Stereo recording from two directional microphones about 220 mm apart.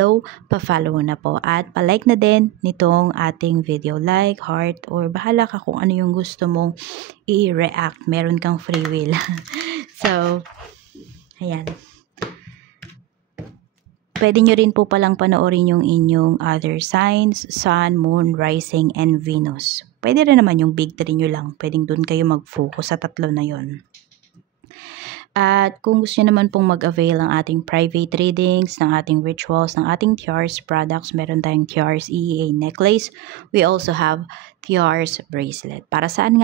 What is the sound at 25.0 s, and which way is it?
Speech, 50° right (ahead or behind).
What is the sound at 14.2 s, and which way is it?
Speech, 55° right (ahead or behind).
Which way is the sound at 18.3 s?
45° right (ahead or behind).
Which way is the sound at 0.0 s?
50° right (ahead or behind).